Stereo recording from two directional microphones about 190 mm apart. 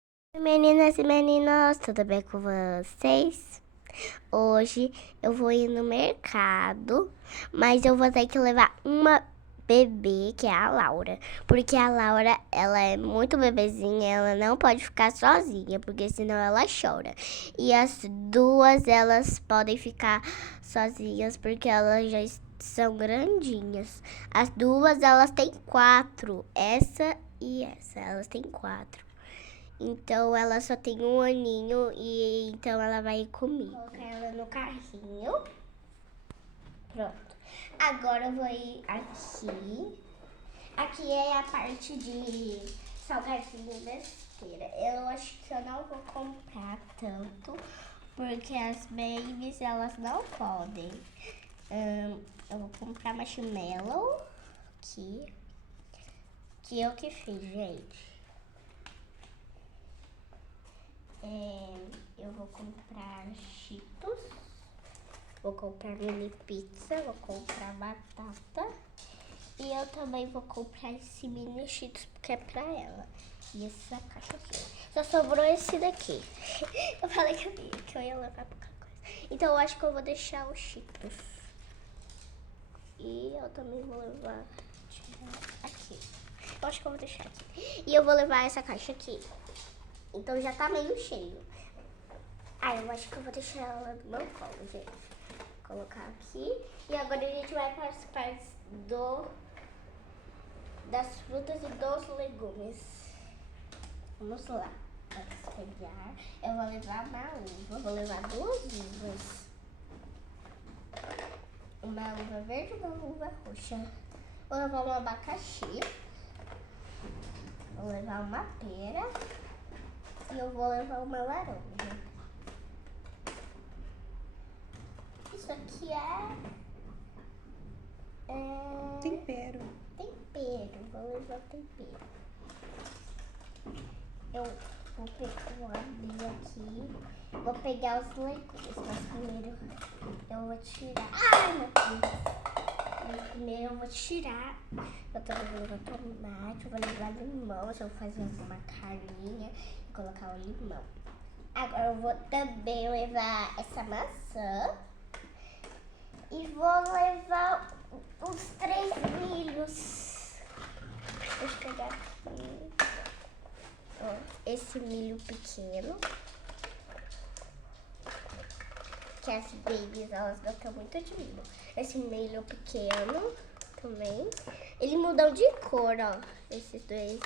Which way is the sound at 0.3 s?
60° right (ahead or behind).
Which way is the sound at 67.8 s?
35° right (ahead or behind).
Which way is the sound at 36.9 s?
30° right (ahead or behind).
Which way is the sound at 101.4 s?
30° right (ahead or behind).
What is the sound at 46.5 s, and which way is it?
Speech, 40° right (ahead or behind).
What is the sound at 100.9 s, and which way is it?
A woman's voice, 40° right (ahead or behind).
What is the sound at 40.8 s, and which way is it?
A child's voice, 50° right (ahead or behind).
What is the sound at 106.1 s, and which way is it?
Speech, 25° right (ahead or behind).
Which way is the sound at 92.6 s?
10° right (ahead or behind).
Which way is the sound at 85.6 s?
45° right (ahead or behind).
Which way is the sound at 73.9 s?
40° right (ahead or behind).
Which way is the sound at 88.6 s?
35° right (ahead or behind).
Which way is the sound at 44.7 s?
40° right (ahead or behind).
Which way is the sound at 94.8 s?
15° right (ahead or behind).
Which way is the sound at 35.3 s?
20° right (ahead or behind).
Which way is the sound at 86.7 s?
45° right (ahead or behind).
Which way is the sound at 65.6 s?
45° right (ahead or behind).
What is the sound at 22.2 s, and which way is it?
A woman's voice, 60° right (ahead or behind).